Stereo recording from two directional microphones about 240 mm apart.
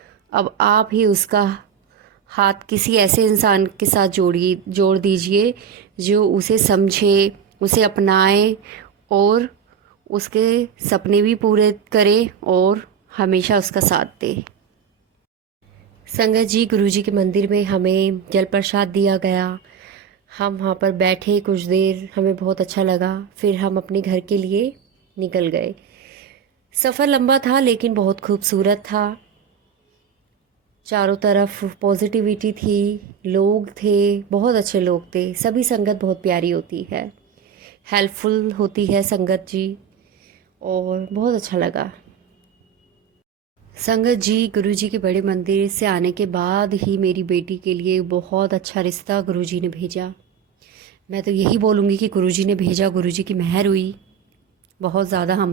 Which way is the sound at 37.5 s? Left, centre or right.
Right.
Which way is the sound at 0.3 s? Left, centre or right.
Right.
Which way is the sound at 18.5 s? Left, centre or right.
Right.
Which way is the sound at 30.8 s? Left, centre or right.
Right.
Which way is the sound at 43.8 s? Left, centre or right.
Right.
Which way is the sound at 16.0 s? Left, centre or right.
Right.